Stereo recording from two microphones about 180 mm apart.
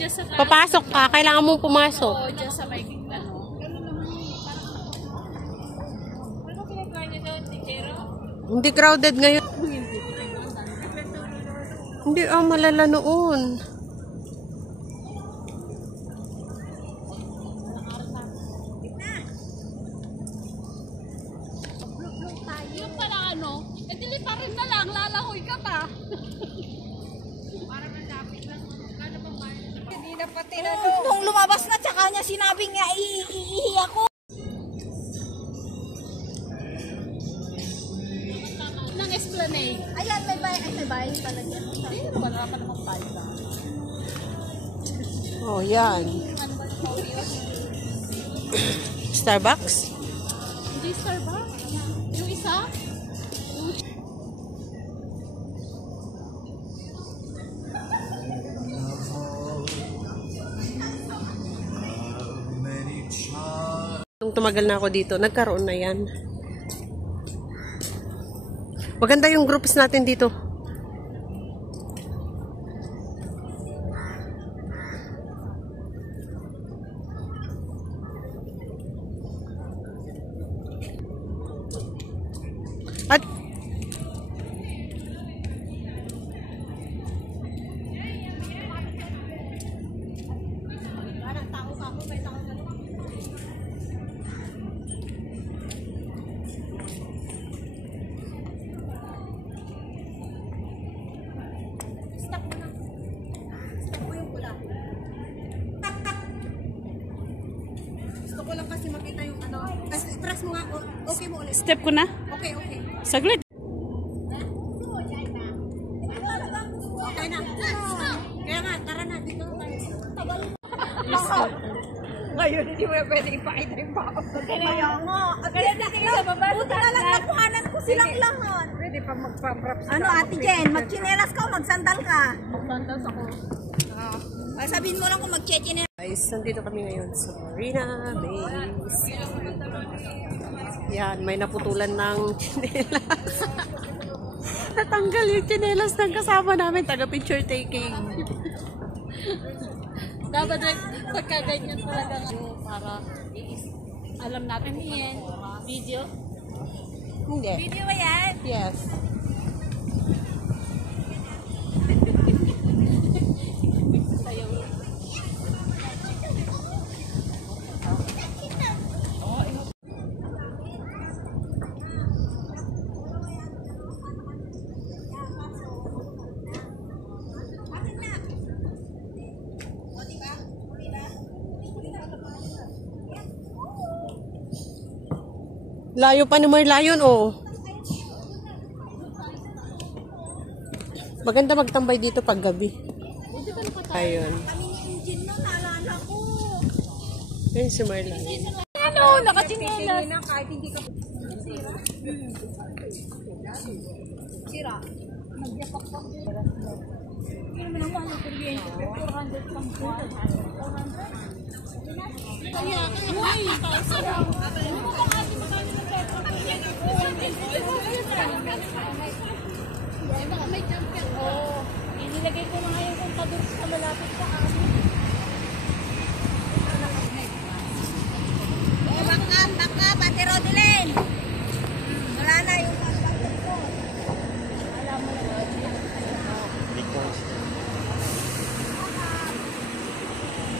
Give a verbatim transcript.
Papasok ka, kailangan mong pumasok. Oo, dyan sa may ano. Ano pinagawa niyo doon, Tijero? Hindi crowded ngayon. Hindi, ah, malala noon. Yung pala ano, eh dili pa rin na lang, lalahoy ka pa. Parang nandapit lang. Kano bang bayan sa pag- Hindi na pati na no. Nung lumabas na, tsaka niya sinabing nga, iihi ako. Nang Esplanade. Ayan, may bayan. Ay, may bayan pala dyan. Hindi, wala pa namang bayan. Oh, yan. Ano ba yung Starbucks? Hindi Starbucks. Yung isa? Nung tumagal na ako dito, nagkaroon na yan. Maganda yung groups natin dito. At kasi makita yung ano. Press mo nga. Okay mo ulit. Step ko na? Okay, okay. Saglit. Okay na. Kaya nga, tara na. Dito tayo. Ngayon, hindi mo pwede ipakita yung baka. Kaya nga. Kaya natingin sa baba. Buti na lang nakuhanan ko silang lahat. Pwede pa magpa-props. Ano, Ate Jen? Magchinelas ka o magsandal ka? Magsandal ako. Ay, sabihin mo lang kung mag-chechinelas. Guys, nandito kami ngayon sa Marina Bay. Yan, may naputulan ng chinelas. Natanggal yung chinelas ng kasama namin. Taga-picture taking. Dapat pagkaganyan talaga para alam natin yan. Video? Hindi. Video ba yan? Yes. Layo pa naman layon, oh. Maganda magtambay dito pag gabi. Ayun. Ayun si Marlon. Ano? Nakachinelas. Kahit hindi ka sira. Sira. Nagyapak pa. Pero may naman ang kuryente. four hundred pang buwan. four hundred? Kaya, uy! Ano mo kang ati magkano ng petro? May champion. Oo. Inilagay ko na ngayon kung kadun sa malapit sa amin. Eh, baka, baka, Pati Rodelin! Wala na yung pagpapit ko. Alam mo na. Because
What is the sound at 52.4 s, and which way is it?
Music, 55° left (ahead or behind).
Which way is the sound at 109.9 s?
Centre (ahead or behind).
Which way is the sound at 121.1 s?
25° left (ahead or behind).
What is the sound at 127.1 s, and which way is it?
Vehicle, 30° right (ahead or behind).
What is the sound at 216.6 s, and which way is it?
Speech, 35° left (ahead or behind).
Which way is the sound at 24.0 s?
30° left (ahead or behind).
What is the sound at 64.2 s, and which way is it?
Speech, 5° left (ahead or behind).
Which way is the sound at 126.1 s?
20° left (ahead or behind).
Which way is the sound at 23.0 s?
30° left (ahead or behind).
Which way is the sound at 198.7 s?
50° left (ahead or behind).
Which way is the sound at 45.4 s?
25° left (ahead or behind).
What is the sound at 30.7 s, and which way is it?
Speech, 35° left (ahead or behind).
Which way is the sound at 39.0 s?
70° left (ahead or behind).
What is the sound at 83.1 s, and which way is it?
Dog, 10° left (ahead or behind).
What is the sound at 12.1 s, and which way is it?
Speech, 15° right (ahead or behind).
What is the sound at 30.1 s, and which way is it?
Music, 55° left (ahead or behind).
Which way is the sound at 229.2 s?
65° left (ahead or behind).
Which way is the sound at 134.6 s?
55° left (ahead or behind).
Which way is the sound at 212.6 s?
40° left (ahead or behind).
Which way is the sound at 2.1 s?
70° left (ahead or behind).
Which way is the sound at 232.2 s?
65° left (ahead or behind).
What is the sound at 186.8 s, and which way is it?
A woman's voice, centre (ahead or behind).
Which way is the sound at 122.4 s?
15° right (ahead or behind).